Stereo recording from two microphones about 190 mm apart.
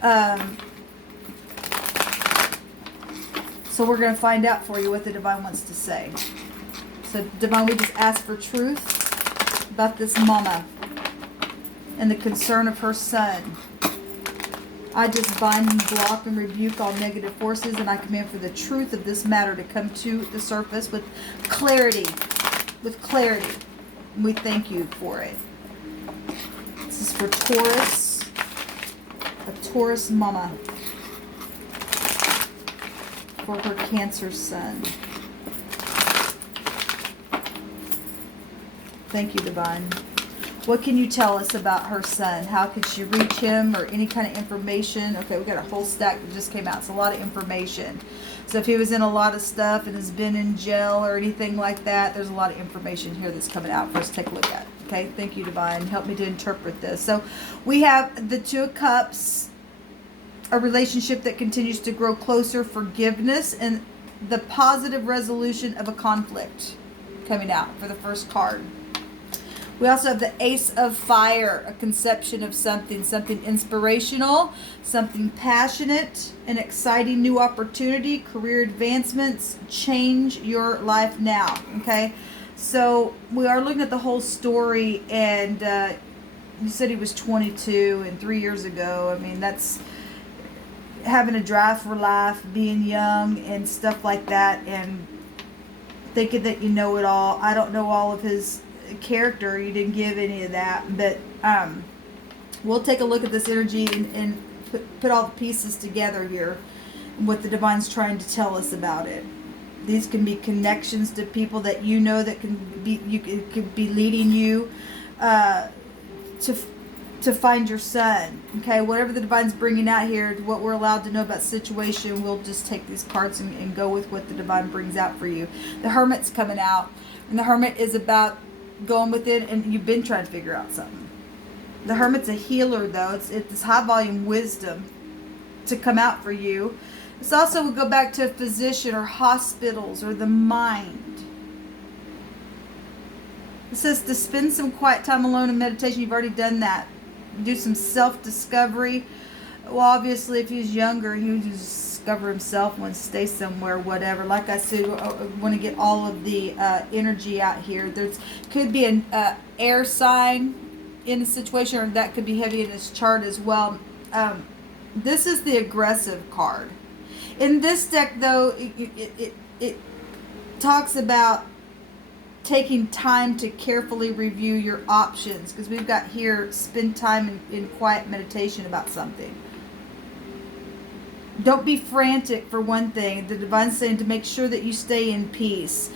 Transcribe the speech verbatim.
Um, so we're going to find out for you what the Divine wants to say. So Divine, we just ask for truth about this mama and the concern of her son. I just bind and block and rebuke all negative forces, and I command for the truth of this matter to come to the surface with clarity. With clarity. And we thank you for it. This is for Taurus. A Taurus mama. For her Cancer son. Thank you, Divine. What can you tell us about her son? How can she reach him, or any kind of information? Okay, we got a whole stack that just came out. It's a lot of information. So if he was in a lot of stuff and has been in jail or anything like that, there's a lot of information here that's coming out for us to take a look at. Okay, thank you, Divine. Help me to interpret this. So we have the Two of Cups, a relationship that continues to grow closer, forgiveness, and the positive resolution of a conflict coming out for the first card. We also have the Ace of Fire, a conception of something, something inspirational, something passionate, an exciting new opportunity, career advancements, change your life now, okay? So we are looking at the whole story, and uh, you said he was twenty-two, and three years ago, I mean, that's having a drive for life, being young and stuff like that, and thinking that you know it all. I don't know all of his character, you didn't give any of that, but um we'll take a look at this energy and, and put, put all the pieces together here, what the Divine's trying to tell us about it. These can be connections to people that you know that can be, you it could be leading you uh to to find your son. Okay, whatever the Divine's bringing out here, what we're allowed to know about situation, we'll just take these cards and, and go with what the Divine brings out for you. The Hermit's coming out, and the Hermit is about going with it, and you've been trying to figure out something. The Hermit's a healer, though. It's, it's this high volume wisdom to come out for you. This also will go back to a physician or hospitals or the mind. It says to spend some quiet time alone in meditation. You've already done that. Do some self-discovery. Well, obviously, if he was younger, he would discover himself, want to stay somewhere, whatever. Like I said, I want to get all of the uh, energy out here. There's could be an uh, air sign in a situation, or that could be heavy in his chart as well. Um, this is the aggressive card. In this deck, though, it, it, it, it talks about taking time to carefully review your options, because we've got here, spend time in, in quiet meditation about something. Don't be frantic, for one thing. The Divine's saying to make sure that you stay in peace.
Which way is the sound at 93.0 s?
20° right (ahead or behind).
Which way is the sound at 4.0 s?
20° right (ahead or behind).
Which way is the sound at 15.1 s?
15° left (ahead or behind).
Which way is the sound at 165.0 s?
25° right (ahead or behind).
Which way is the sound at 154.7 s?
20° right (ahead or behind).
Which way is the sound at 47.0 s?
20° right (ahead or behind).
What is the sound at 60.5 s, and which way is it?
A woman's voice, 20° right (ahead or behind).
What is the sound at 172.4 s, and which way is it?
A woman's voice, 25° right (ahead or behind).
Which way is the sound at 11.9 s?
20° right (ahead or behind).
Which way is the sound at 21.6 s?
25° right (ahead or behind).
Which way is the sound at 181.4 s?
20° right (ahead or behind).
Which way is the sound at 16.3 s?
20° right (ahead or behind).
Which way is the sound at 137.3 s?
20° right (ahead or behind).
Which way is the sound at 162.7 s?
25° right (ahead or behind).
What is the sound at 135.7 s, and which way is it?
A woman's voice, 20° right (ahead or behind).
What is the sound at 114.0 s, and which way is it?
Speech, 20° right (ahead or behind).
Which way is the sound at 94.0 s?
20° right (ahead or behind).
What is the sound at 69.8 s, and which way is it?
A woman's voice, 20° right (ahead or behind).